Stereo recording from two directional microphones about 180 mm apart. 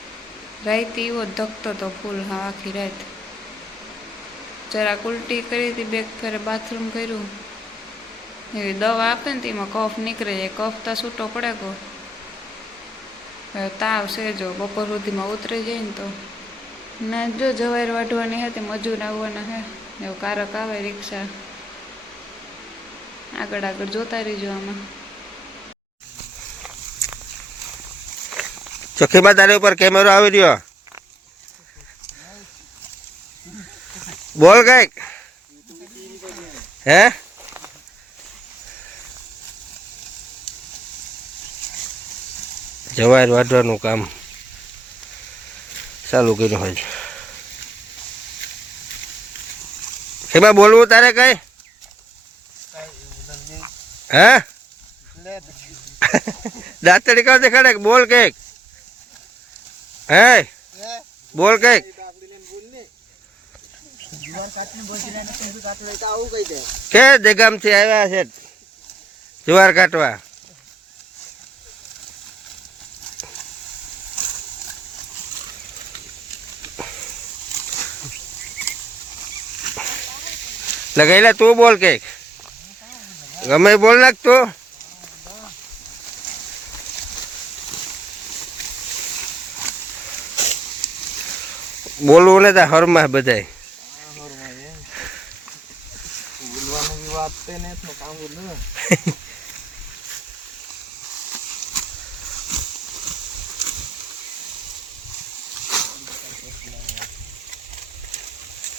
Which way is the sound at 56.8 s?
5° left (ahead or behind).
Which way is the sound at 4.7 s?
Centre (ahead or behind).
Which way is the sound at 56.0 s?
Centre (ahead or behind).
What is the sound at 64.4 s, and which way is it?
Speech, 45° right (ahead or behind).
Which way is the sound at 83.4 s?
Centre (ahead or behind).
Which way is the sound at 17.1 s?
5° left (ahead or behind).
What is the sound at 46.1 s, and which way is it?
Speech, 5° left (ahead or behind).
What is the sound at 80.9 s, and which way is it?
Speech, 10° left (ahead or behind).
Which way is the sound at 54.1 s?
5° left (ahead or behind).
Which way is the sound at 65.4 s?
45° right (ahead or behind).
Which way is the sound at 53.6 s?
15° right (ahead or behind).